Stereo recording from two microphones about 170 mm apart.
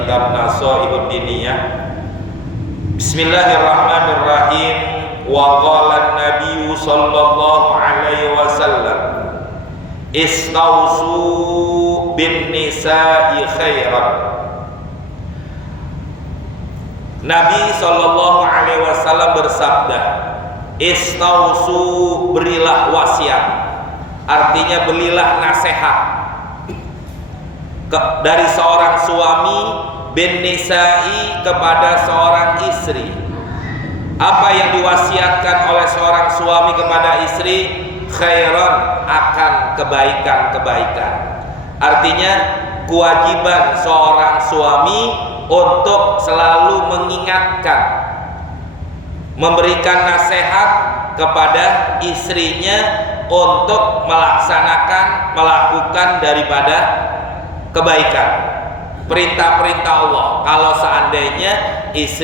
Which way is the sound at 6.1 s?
5° right (ahead or behind).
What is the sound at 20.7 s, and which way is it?
Speech, 5° right (ahead or behind).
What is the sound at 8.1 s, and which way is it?
A man's voice, 5° right (ahead or behind).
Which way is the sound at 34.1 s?
5° right (ahead or behind).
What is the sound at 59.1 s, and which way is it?
A man's voice, 10° right (ahead or behind).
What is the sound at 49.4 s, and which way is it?
A man's voice, 5° right (ahead or behind).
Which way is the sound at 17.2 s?
5° right (ahead or behind).